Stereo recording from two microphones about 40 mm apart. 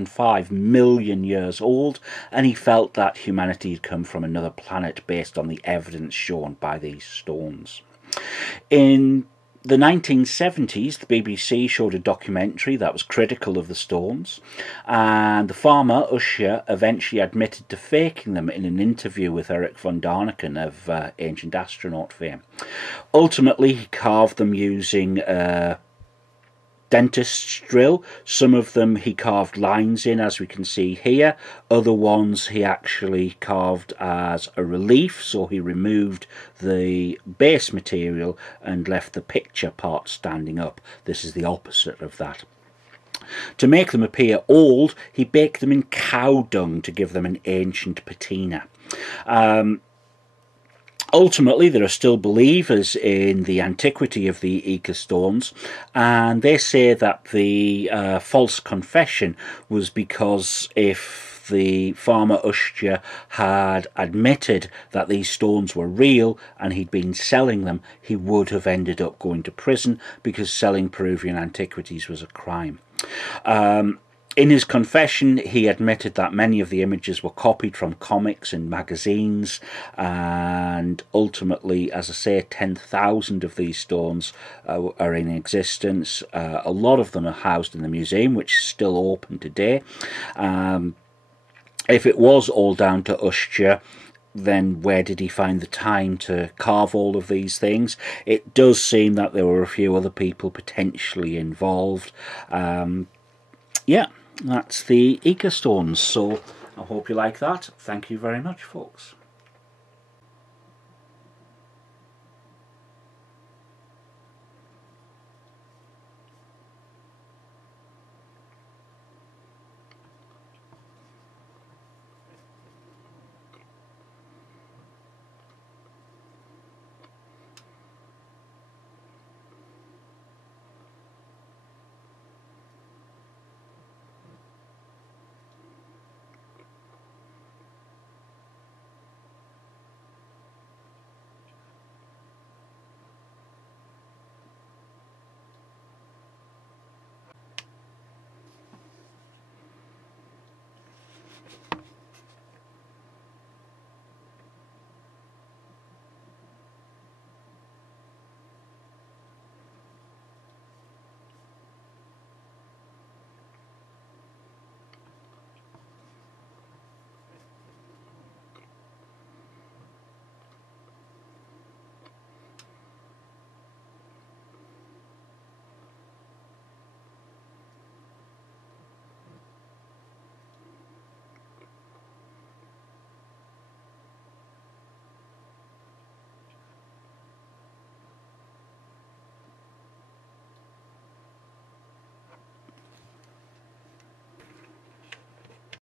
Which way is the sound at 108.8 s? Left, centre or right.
Centre.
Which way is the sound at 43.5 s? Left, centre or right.
Centre.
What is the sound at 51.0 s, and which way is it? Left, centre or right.
Speech, centre.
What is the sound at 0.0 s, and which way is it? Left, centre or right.
Speech, centre.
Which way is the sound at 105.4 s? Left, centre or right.
Left.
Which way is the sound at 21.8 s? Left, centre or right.
Centre.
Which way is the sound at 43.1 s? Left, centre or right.
Centre.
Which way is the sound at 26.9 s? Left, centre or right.
Centre.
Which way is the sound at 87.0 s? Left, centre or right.
Centre.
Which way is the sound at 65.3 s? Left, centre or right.
Centre.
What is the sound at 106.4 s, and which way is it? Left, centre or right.
Speech, centre.